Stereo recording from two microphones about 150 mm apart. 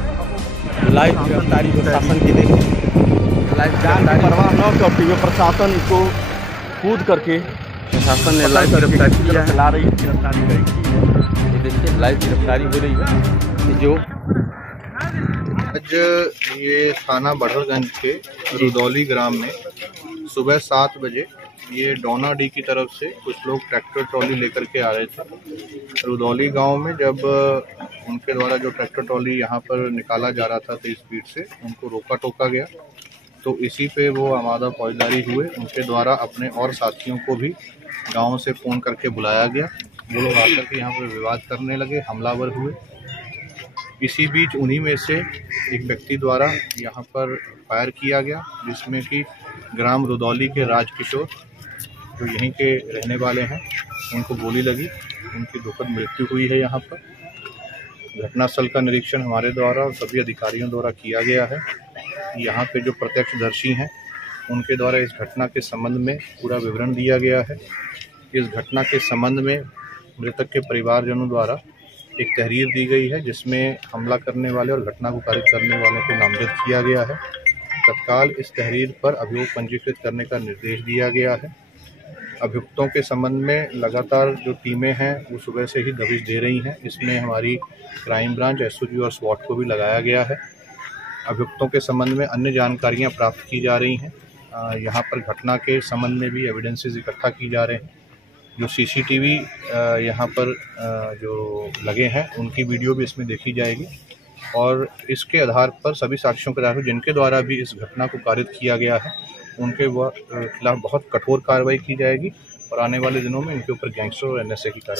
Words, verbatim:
Live गिरफ्तारी प्रशासन की देखी, लाइव जान की परवाह न करते हुए प्रशासन को कूद करके प्रशासन ने लाइव गिरफ्तारी किया, चला रही गिरफ्तारी की। तो देखिए लाइव गिरफ्तारी हो रही है। जो आज ये थाना बड़हलगंज के रुदौली ग्राम में सुबह सात बजे ये डोना डी की तरफ से कुछ लोग ट्रैक्टर ट्रॉली लेकर के आ रहे थे। रुदौली गांव में जब उनके द्वारा जो ट्रैक्टर ट्रॉली यहां पर निकाला जा रहा था तेज स्पीड से, उनको रोका टोका गया। तो इसी पे वो आमादा फौजदारी हुए। उनके द्वारा अपने और साथियों को भी गांव से फ़ोन करके बुलाया गया। वो लोग आकर के यहाँ पर विवाद करने लगे, हमलावर हुए। इसी बीच उन्हीं में से एक व्यक्ति द्वारा यहाँ पर फायर किया गया, जिसमें कि ग्राम रुदौली के राजकिशोर जो यहीं के रहने वाले हैं, उनको गोली लगी, उनकी दुखद मृत्यु हुई है। यहाँ पर घटनास्थल का निरीक्षण हमारे द्वारा और सभी अधिकारियों द्वारा किया गया है। यहाँ पे जो प्रत्यक्षदर्शी हैं उनके द्वारा इस घटना के संबंध में पूरा विवरण दिया गया है। इस घटना के संबंध में मृतक के परिवारजनों द्वारा एक तहरीर दी गई है, जिसमें हमला करने वाले और घटना को कारित करने वालों को नामजद किया गया है। तत्काल इस तहरीर पर अभियोग पंजीकृत करने का निर्देश दिया गया है। अभियुक्तों के संबंध में लगातार जो टीमें हैं वो सुबह से ही दबिश दे रही हैं। इसमें हमारी क्राइम ब्रांच, एस ओ जी और स्वाट को भी लगाया गया है। अभियुक्तों के संबंध में अन्य जानकारियां प्राप्त की जा रही हैं। यहाँ पर घटना के संबंध में भी एविडेंसेस इकट्ठा की जा रहे हैं। जो सीसीटीवी यहाँ पर जो लगे हैं उनकी वीडियो भी इसमें देखी जाएगी और इसके आधार पर सभी साक्ष्यों के आधार पर जिनके द्वारा भी इस घटना को कारित किया गया है उनके खिलाफ बहुत कठोर कार्रवाई की जाएगी और आने वाले दिनों में इनके ऊपर गैंगस्टर और एन एस ए की कार्रवाई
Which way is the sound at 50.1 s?
50° right (ahead or behind).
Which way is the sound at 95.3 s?
35° right (ahead or behind).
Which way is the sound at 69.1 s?
35° right (ahead or behind).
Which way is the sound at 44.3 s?
35° right (ahead or behind).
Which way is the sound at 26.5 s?
30° right (ahead or behind).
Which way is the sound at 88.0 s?
35° right (ahead or behind).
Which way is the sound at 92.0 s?
35° right (ahead or behind).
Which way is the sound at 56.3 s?
45° right (ahead or behind).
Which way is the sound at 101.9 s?
45° right (ahead or behind).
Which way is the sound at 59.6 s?
25° right (ahead or behind).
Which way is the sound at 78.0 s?
35° right (ahead or behind).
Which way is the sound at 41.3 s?
40° right (ahead or behind).